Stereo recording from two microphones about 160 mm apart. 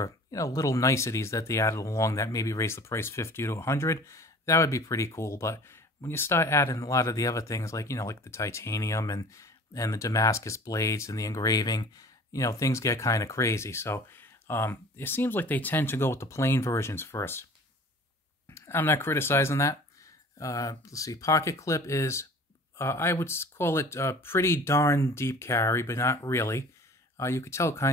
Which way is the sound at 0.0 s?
20° left (ahead or behind).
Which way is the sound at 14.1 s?
15° left (ahead or behind).